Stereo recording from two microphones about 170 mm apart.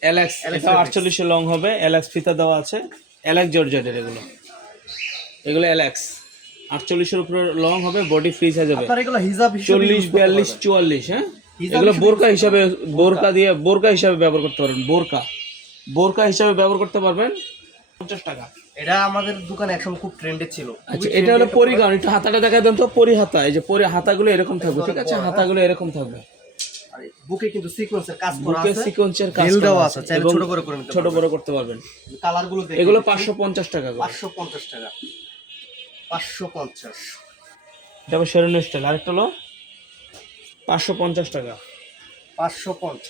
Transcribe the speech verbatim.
LX, এটা আটচল্লিশ এর লং হবে, এলএক্স ফিতা দেওয়া আছে, এলএক্স জর্জেটের এগুলো, এগুলো এলএক্স আটচল্লিশ এর উপরে লং হবে, বডি ফ্রি সাইজ হবে। আপনারা এগুলো হিজাব চল্লিশ বিয়াল্লিশ চুয়াল্লিশ, হ্যাঁ এগুলো বোরকা হিসাবে, বোরকা দিয়ে বোরকা হিসাবে ব্যবহার করতে পারবেন, বোরকা বোরকা হিসাবে ব্যবহার করতে পারবেন। পঞ্চাশ টাকা। এটা আমাদের দোকানে একসময় খুব ট্রেন্ডে ছিল। আচ্ছা, এটা হলো পরি গাউন, একটু হাতাটা দেখাই দেন তো। পরি হাতা, এই যে পরি হাতাগুলো এরকম থাকবে, ঠিক আছে, হাতাগুলো এরকম থাকবে, আর বুকে কিন্তু সিকোয়েন্সের কাজ করা আছে, বুকে সিকোয়েন্সের কাজ দেওয়া আছে, চাইলে ছোট বড় করে নিতে, ছোট বড় করতে পারবেন। কালারগুলো দেখুন, এগুলো পাঁচশো পঞ্চাশ টাকা, পাঁচশো পঞ্চাশ টাকা, পাঁচশো পঞ্চাশ। এটা শেরওয়ানি স্টাইল, আরেকটা হলো পাঁচশো পঞ্চাশ টাকা, পাঁচশো পঞ্চাশ।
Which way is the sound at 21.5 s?
70° right (ahead or behind).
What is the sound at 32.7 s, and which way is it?
Speech, 65° right (ahead or behind).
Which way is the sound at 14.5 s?
75° right (ahead or behind).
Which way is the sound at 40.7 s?
65° right (ahead or behind).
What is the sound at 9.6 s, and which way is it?
Speech, 60° right (ahead or behind).